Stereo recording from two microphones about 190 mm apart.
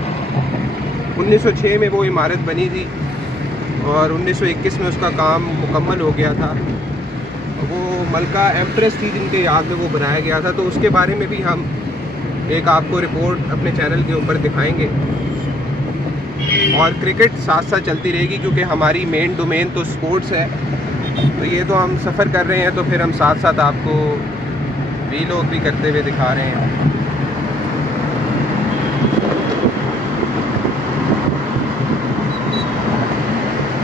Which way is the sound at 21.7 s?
15° right (ahead or behind).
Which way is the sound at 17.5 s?
5° right (ahead or behind).